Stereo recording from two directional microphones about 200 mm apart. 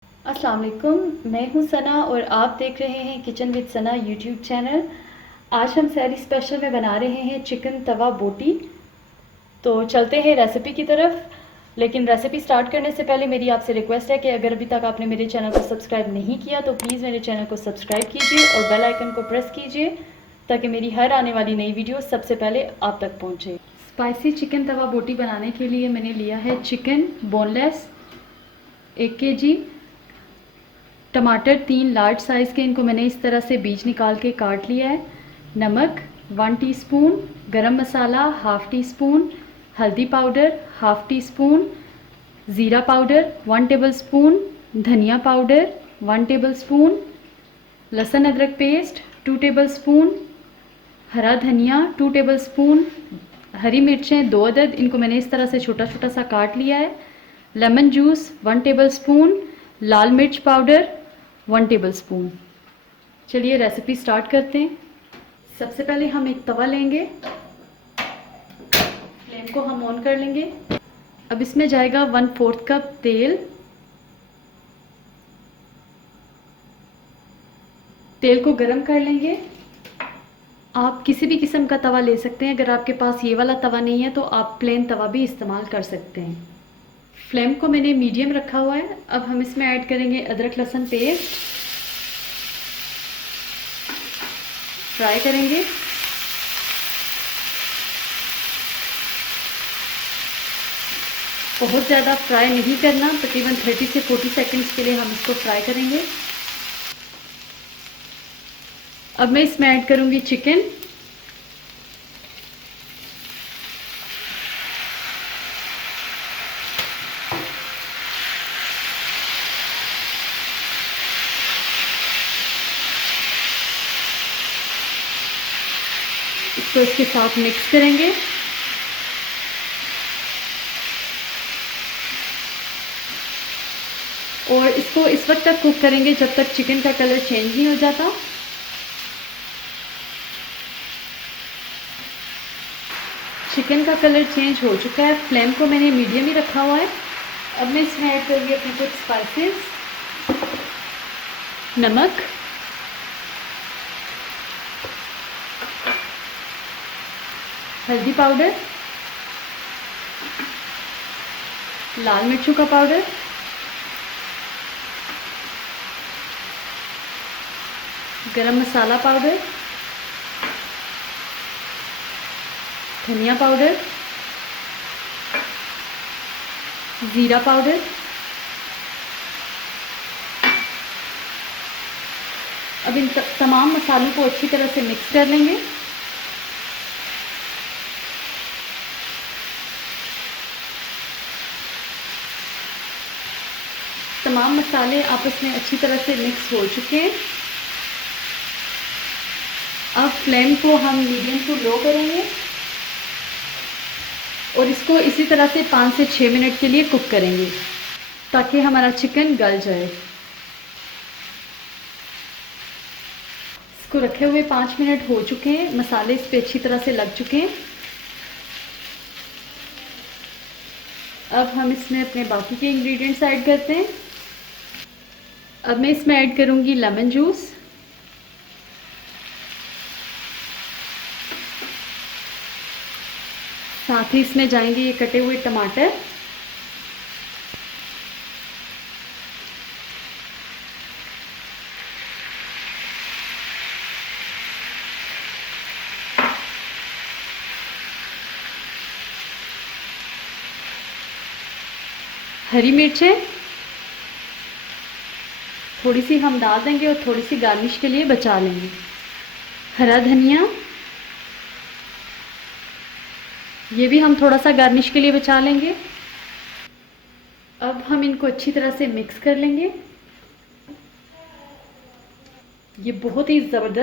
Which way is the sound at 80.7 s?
45° left (ahead or behind).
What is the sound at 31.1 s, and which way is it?
A woman's voice, 50° left (ahead or behind).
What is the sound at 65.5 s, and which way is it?
A woman's voice, 50° left (ahead or behind).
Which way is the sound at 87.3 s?
40° left (ahead or behind).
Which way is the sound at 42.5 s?
50° left (ahead or behind).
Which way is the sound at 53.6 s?
50° left (ahead or behind).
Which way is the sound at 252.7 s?
50° left (ahead or behind).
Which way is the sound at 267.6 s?
35° left (ahead or behind).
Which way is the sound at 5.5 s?
35° left (ahead or behind).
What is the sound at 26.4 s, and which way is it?
A woman's voice, 50° left (ahead or behind).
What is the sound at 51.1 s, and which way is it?
A woman's voice, 50° left (ahead or behind).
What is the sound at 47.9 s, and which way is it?
A woman's voice, 50° left (ahead or behind).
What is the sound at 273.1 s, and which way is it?
A woman's voice, 40° left (ahead or behind).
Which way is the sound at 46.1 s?
45° left (ahead or behind).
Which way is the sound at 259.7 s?
50° left (ahead or behind).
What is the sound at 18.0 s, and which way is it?
Speech, centre (ahead or behind).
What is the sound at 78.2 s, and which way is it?
A woman's voice, 45° left (ahead or behind).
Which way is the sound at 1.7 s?
35° left (ahead or behind).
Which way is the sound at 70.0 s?
50° left (ahead or behind).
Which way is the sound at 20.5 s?
30° left (ahead or behind).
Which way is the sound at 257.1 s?
45° left (ahead or behind).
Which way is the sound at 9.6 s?
30° left (ahead or behind).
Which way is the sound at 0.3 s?
35° left (ahead or behind).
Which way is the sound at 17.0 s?
30° left (ahead or behind).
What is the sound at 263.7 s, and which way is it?
Speech, 45° left (ahead or behind).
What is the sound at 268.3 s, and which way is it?
Speech, 45° left (ahead or behind).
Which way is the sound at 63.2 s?
40° left (ahead or behind).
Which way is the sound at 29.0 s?
50° left (ahead or behind).